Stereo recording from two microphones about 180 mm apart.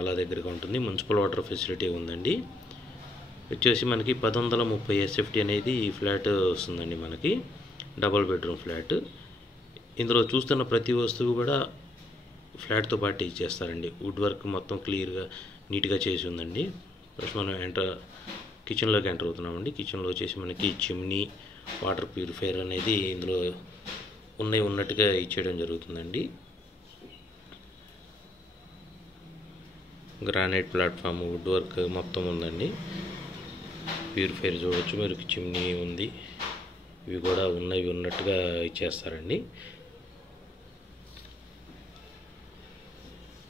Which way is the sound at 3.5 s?
5° left (ahead or behind).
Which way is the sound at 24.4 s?
10° left (ahead or behind).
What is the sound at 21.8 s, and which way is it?
Speech, 10° left (ahead or behind).